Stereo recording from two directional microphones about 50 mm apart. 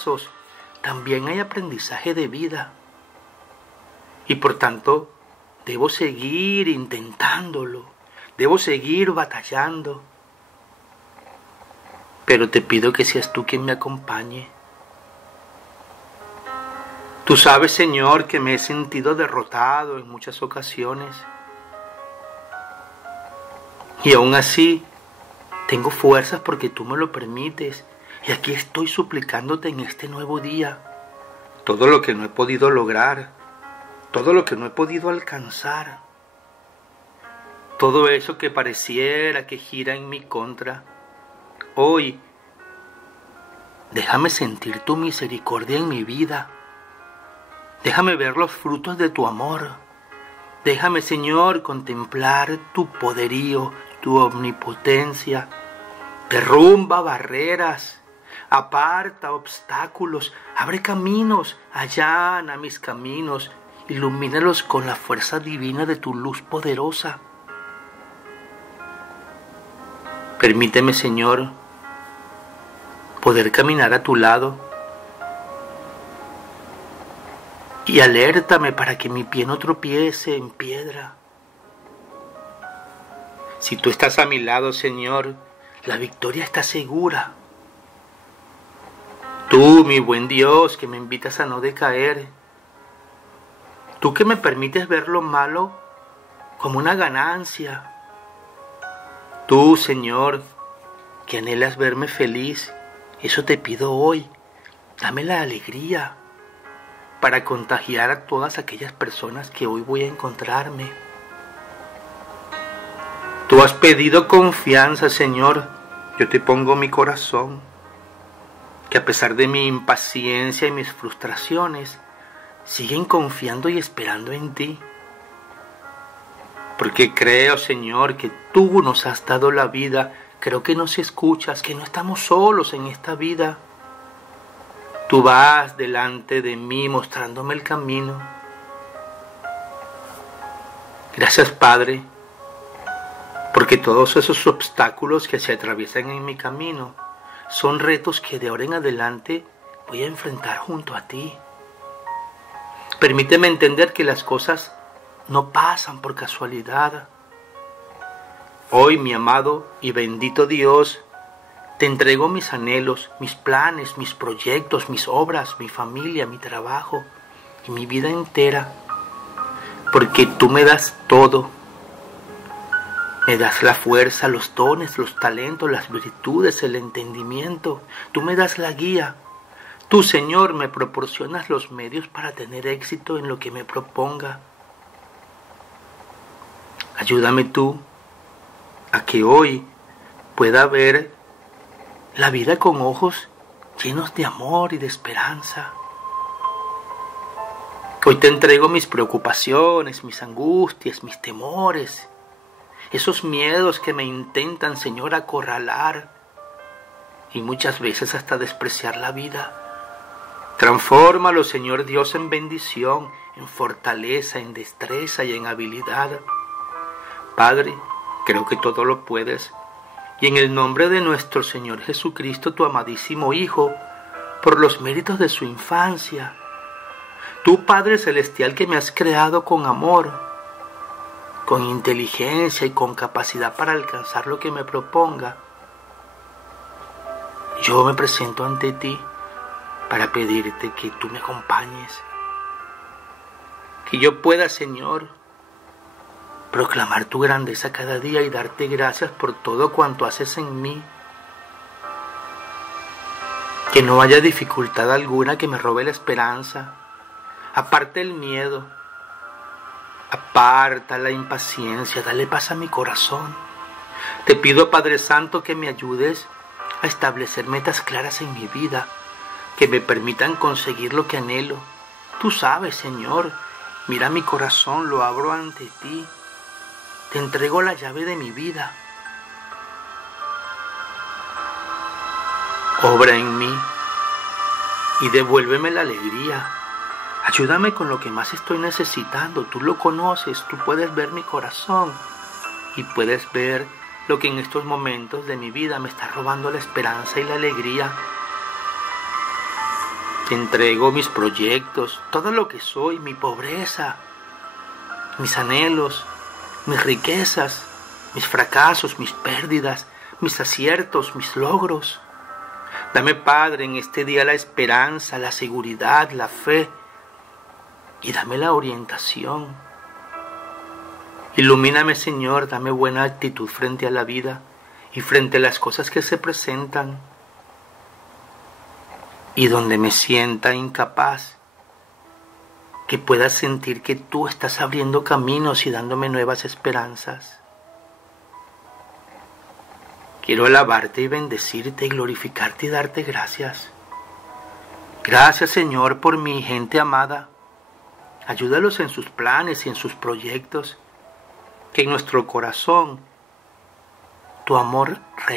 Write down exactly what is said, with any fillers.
también hay aprendizaje de vida. Y por tanto, debo seguir intentándolo, debo seguir batallando. Pero te pido que seas tú quien me acompañe. Tú sabes, Señor, que me he sentido derrotado en muchas ocasiones. Y aún así, tengo fuerzas porque tú me lo permites. Y aquí estoy suplicándote en este nuevo día. Todo lo que no he podido lograr, todo lo que no he podido alcanzar, todo eso que pareciera que gira en mi contra, hoy, déjame sentir tu misericordia en mi vida. Déjame ver los frutos de tu amor. Déjame, Señor, contemplar tu poderío, tu omnipotencia. Derrumba barreras, aparta obstáculos, abre caminos, allana mis caminos, ilumínalos con la fuerza divina de tu luz poderosa. Permíteme, Señor, poder caminar a tu lado. Y alértame para que mi pie no tropiece en piedra. Si tú estás a mi lado, Señor, la victoria está segura. Tú, mi buen Dios, que me invitas a no decaer. Tú que me permites ver lo malo como una ganancia. Tú, Señor, que anhelas verme feliz, eso te pido hoy. Dame la alegría para contagiar a todas aquellas personas que hoy voy a encontrarme. Tú has pedido confianza, Señor. Yo te pongo mi corazón, que a pesar de mi impaciencia y mis frustraciones, siguen confiando y esperando en ti. Porque creo, Señor, que tú nos has dado la vida. Creo que nos escuchas, que no estamos solos en esta vida. Tú vas delante de mí mostrándome el camino. Gracias, Padre, porque todos esos obstáculos que se atraviesan en mi camino son retos que de ahora en adelante voy a enfrentar junto a ti. Permíteme entender que las cosas no pasan por casualidad. Hoy, mi amado y bendito Dios, te entrego mis anhelos, mis planes, mis proyectos, mis obras, mi familia, mi trabajo y mi vida entera, porque tú me das todo. Me das la fuerza, los dones, los talentos, las virtudes, el entendimiento. Tú me das la guía. Tú, Señor, me proporcionas los medios para tener éxito en lo que me proponga. Ayúdame tú a que hoy pueda ver la vida con ojos llenos de amor y de esperanza. Hoy te entrego mis preocupaciones, mis angustias, mis temores, esos miedos que me intentan, Señor, acorralar y muchas veces hasta despreciar la vida. Transfórmalo, Señor Dios, en bendición, en fortaleza, en destreza y en habilidad. Padre, creo que todo lo puedes. Y en el nombre de nuestro Señor Jesucristo, tu amadísimo Hijo, por los méritos de su infancia, tú, Padre Celestial, que me has creado con amor, con inteligencia y con capacidad para alcanzar lo que me proponga, yo me presento ante ti para pedirte que tú me acompañes, que yo pueda, Señor, proclamar tu grandeza cada día y darte gracias por todo cuanto haces en mí. Que no haya dificultad alguna que me robe la esperanza. Aparte el miedo, aparta la impaciencia, dale paz a mi corazón. Te pido, Padre Santo, que me ayudes a establecer metas claras en mi vida, que me permitan conseguir lo que anhelo. Tú sabes, Señor, mira mi corazón, lo abro ante ti. Te entrego la llave de mi vida. Obra en mí y devuélveme la alegría. Ayúdame con lo que más estoy necesitando. Tú lo conoces, tú puedes ver mi corazón y puedes ver lo que en estos momentos de mi vida me está robando la esperanza y la alegría. Te entrego mis proyectos, todo lo que soy, mi pobreza, mis anhelos, mis riquezas, mis fracasos, mis pérdidas, mis aciertos, mis logros. Dame, Padre, en este día la esperanza, la seguridad, la fe y dame la orientación. Ilumíname, Señor, dame buena actitud frente a la vida y frente a las cosas que se presentan. Y donde me sienta incapaz, que pueda sentir que tú estás abriendo caminos y dándome nuevas esperanzas. Quiero alabarte y bendecirte y glorificarte y darte gracias. Gracias, Señor, por mi gente amada. Ayúdalos en sus planes y en sus proyectos. Que en nuestro corazón tu amor reine.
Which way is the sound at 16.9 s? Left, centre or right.
Centre.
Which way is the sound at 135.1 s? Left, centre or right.
Left.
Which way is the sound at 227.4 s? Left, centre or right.
Left.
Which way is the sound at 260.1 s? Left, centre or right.
Left.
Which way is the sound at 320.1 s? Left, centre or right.
Right.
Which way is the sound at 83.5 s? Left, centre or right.
Left.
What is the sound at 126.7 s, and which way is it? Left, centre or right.
Speech, left.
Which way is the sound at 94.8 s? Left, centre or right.
Left.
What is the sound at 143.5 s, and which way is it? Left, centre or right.
Speech, left.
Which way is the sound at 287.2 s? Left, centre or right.
Left.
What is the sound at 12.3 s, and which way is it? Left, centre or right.
Speech, left.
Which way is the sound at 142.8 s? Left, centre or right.
Right.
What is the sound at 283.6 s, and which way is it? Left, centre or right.
Music, right.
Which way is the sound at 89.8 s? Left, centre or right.
Left.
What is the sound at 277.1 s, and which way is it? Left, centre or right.
Speech, left.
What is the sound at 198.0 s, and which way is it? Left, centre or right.
Speech, left.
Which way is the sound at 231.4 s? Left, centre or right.
Left.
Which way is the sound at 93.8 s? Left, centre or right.
Left.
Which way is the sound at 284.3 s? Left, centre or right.
Right.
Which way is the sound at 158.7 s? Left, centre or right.
Left.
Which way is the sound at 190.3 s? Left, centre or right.
Left.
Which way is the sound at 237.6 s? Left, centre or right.
Left.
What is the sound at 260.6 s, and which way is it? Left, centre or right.
Speech, left.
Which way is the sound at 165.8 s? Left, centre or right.
Left.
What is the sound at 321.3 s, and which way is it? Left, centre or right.
A man's voice, left.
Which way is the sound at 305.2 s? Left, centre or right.
Left.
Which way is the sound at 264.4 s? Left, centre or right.
Left.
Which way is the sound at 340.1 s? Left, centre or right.
Left.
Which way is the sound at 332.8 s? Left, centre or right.
Left.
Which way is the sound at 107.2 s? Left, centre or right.
Left.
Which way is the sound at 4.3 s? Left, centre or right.
Left.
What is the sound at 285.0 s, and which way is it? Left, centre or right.
Speech, left.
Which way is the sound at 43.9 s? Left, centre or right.
Left.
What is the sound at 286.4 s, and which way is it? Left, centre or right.
Music, right.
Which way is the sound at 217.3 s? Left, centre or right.
Left.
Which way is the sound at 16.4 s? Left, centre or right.
Right.